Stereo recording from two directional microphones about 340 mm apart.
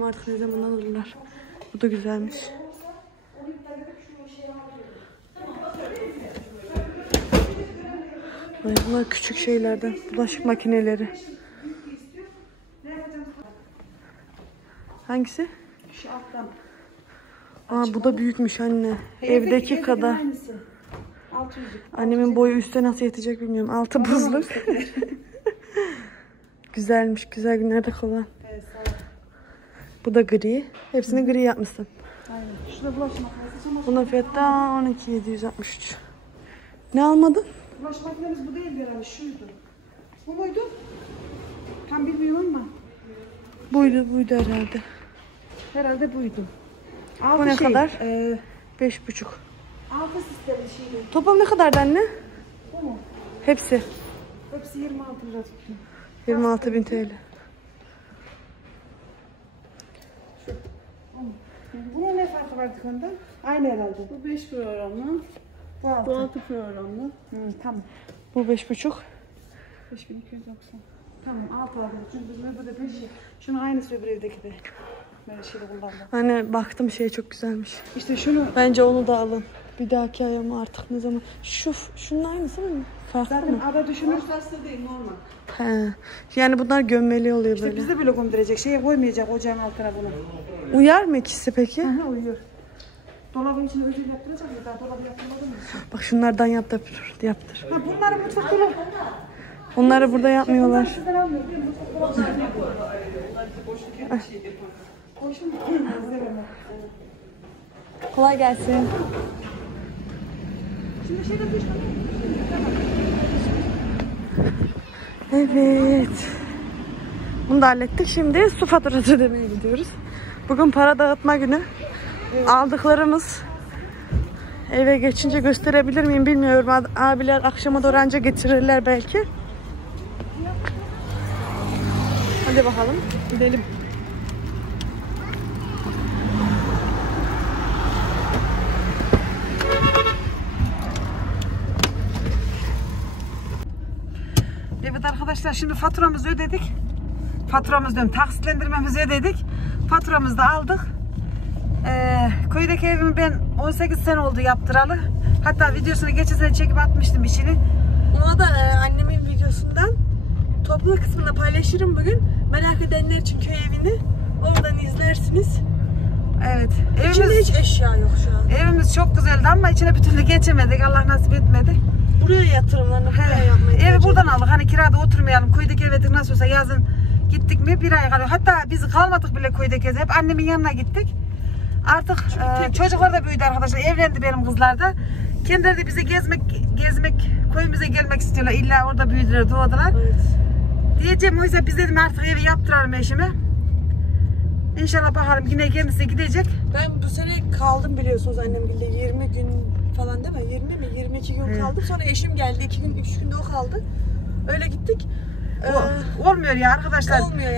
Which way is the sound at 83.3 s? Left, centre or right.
Left.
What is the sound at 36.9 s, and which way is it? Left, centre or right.
Speech, centre.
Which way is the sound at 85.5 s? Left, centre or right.
Centre.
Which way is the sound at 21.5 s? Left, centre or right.
Centre.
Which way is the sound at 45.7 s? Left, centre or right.
Left.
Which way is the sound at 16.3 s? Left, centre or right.
Left.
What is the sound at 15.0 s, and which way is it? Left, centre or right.
Speech, centre.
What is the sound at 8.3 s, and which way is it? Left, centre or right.
Speech, centre.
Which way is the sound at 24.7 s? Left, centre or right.
Left.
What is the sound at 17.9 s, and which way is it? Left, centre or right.
Speech, centre.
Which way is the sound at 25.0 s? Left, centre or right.
Centre.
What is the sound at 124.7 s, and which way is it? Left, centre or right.
Speech, centre.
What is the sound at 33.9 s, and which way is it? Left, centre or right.
Speech, centre.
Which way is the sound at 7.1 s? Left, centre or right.
Left.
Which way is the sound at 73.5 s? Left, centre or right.
Left.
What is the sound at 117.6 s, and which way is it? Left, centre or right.
Speech, centre.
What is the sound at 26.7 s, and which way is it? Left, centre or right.
A woman's voice, centre.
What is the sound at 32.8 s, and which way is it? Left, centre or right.
A woman's voice, centre.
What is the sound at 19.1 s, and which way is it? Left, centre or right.
A woman's voice, left.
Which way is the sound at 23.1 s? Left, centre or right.
Centre.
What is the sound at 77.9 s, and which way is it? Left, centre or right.
A man's voice, left.